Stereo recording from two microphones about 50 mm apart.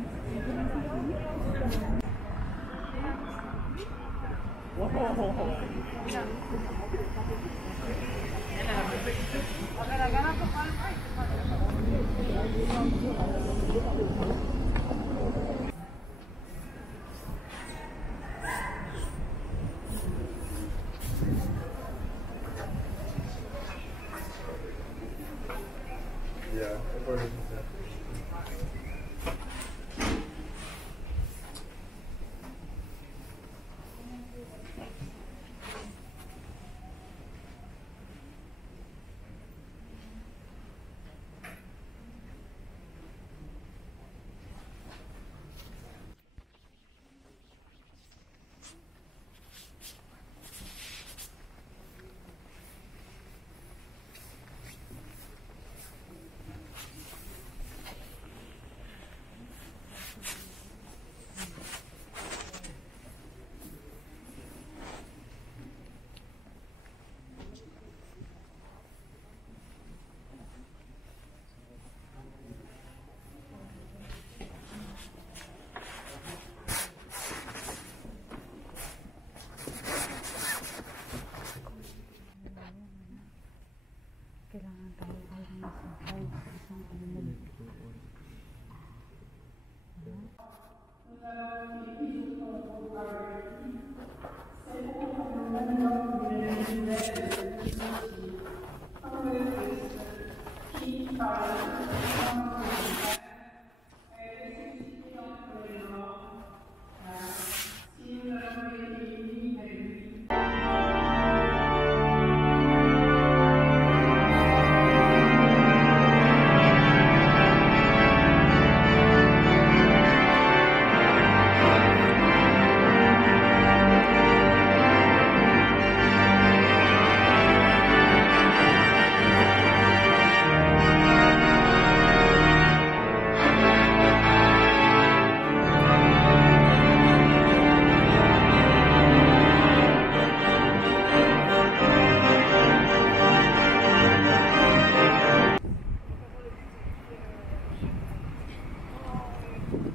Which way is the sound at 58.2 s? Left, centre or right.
Centre.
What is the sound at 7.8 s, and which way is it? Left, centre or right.
Speech, centre.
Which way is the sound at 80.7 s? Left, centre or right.
Centre.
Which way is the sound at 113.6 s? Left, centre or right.
Centre.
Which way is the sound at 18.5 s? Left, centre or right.
Centre.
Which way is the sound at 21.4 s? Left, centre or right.
Centre.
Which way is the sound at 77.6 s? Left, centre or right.
Centre.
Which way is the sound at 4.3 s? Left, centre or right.
Centre.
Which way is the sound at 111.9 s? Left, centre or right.
Right.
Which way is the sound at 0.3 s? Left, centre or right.
Centre.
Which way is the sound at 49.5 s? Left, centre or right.
Centre.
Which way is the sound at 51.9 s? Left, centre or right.
Centre.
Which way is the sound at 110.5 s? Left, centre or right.
Centre.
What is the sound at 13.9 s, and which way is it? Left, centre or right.
Vehicle, right.